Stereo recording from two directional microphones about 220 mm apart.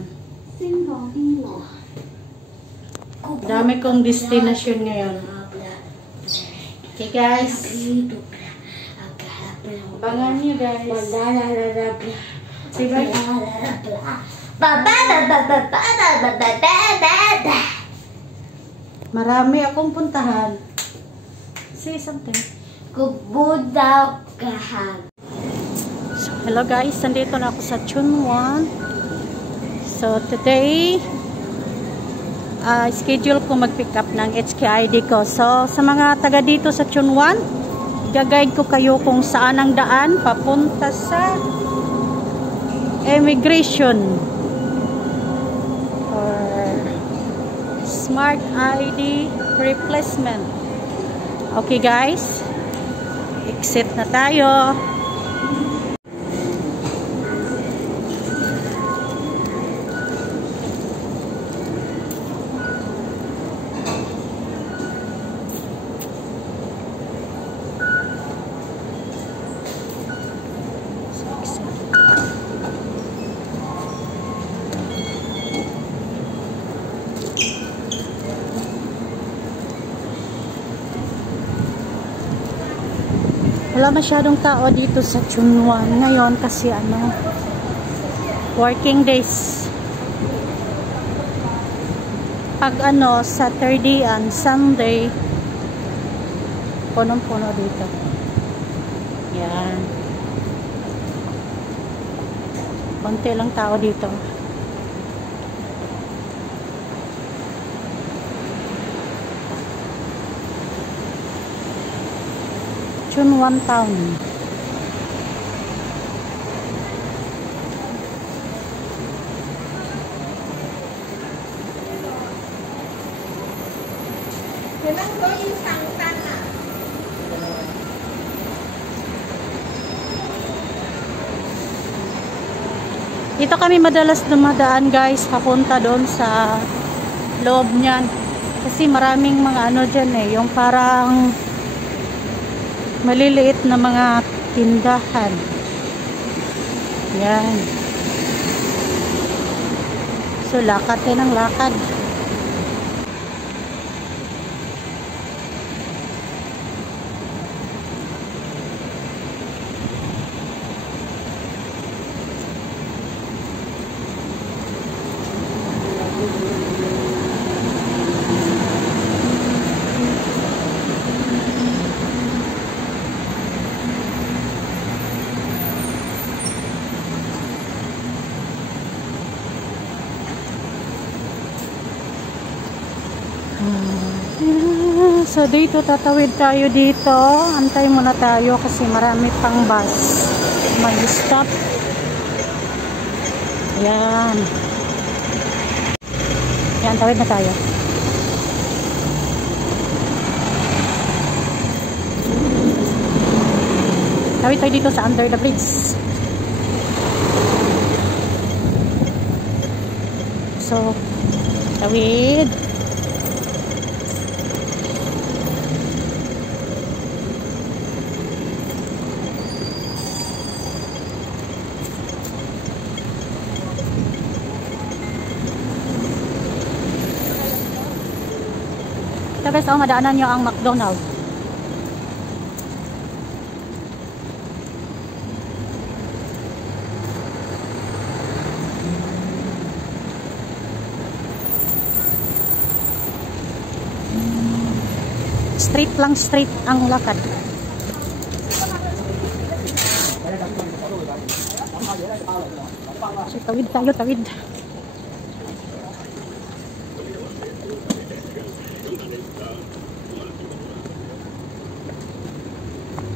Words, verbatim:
Dami kong destination ngayon. Okay guys. Abangan nyo guys. Diba? Marami akong puntahan. Say something. So, hello guys. Nandito na ako sa Chunwon. So today, uh, schedule ko mag-pick up ng H K I D ko. So sa mga taga dito sa Chunwon, gag-guide ko kayo kung saan ang daan papunta sa immigration or smart I D replacement. Okay guys, exit na tayo. Wala masyadong tao dito sa Chunwon ngayon kasi ano, working days. Pag ano, Saturday and Sunday, punong-puno dito. Yan. Konti lang tao dito. Chunwon Town. Ito kami madalas dumadaan guys, papunta doon sa loob niyan. Kasi maraming mga ano dyan eh, yung parang maliliit na mga tindahan. Yan. So, lakad din ang lakad. So dito tatawid tayo dito. Antay muna tayo kasi marami pang bus mag-stop. Yan. Yan, tawid na tayo. Tawid tayo dito sa under the bridge. So tawid. Guys, oh, madaanan nyo ang McDonald's. Straight lang, straight ang lakad. So, tawid tayo, tawid.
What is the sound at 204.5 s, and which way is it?
A woman's voice, 5° left (ahead or behind).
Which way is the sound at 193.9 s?
20° left (ahead or behind).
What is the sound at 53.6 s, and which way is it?
Speech, centre (ahead or behind).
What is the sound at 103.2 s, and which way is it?
A woman's voice, 5° left (ahead or behind).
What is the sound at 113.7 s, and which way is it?
A woman's voice, 10° left (ahead or behind).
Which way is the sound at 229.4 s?
5° right (ahead or behind).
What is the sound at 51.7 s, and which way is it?
Speech, centre (ahead or behind).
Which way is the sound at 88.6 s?
10° left (ahead or behind).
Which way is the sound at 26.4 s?
Centre (ahead or behind).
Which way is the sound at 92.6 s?
5° left (ahead or behind).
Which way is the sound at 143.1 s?
5° right (ahead or behind).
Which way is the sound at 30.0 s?
5° left (ahead or behind).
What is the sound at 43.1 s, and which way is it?
A woman's voice, 5° left (ahead or behind).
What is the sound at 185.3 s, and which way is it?
Speech, 20° left (ahead or behind).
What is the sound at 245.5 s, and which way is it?
A woman's voice, 10° left (ahead or behind).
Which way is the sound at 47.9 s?
Centre (ahead or behind).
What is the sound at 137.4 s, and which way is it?
A woman's voice, 5° right (ahead or behind).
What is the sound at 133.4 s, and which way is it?
A woman's voice, 5° left (ahead or behind).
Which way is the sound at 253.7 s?
10° left (ahead or behind).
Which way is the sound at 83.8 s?
20° right (ahead or behind).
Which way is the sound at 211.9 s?
20° left (ahead or behind).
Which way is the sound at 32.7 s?
Centre (ahead or behind).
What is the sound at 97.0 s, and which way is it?
A woman's voice, 15° left (ahead or behind).